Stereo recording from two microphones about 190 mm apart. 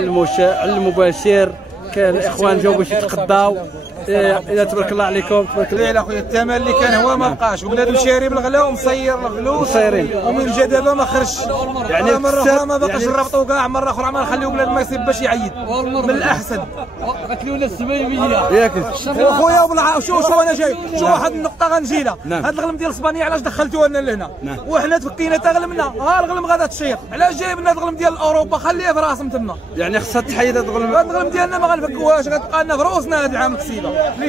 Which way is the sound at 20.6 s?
Centre (ahead or behind).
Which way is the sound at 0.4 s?
Centre (ahead or behind).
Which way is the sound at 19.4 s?
15° left (ahead or behind).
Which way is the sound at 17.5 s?
30° right (ahead or behind).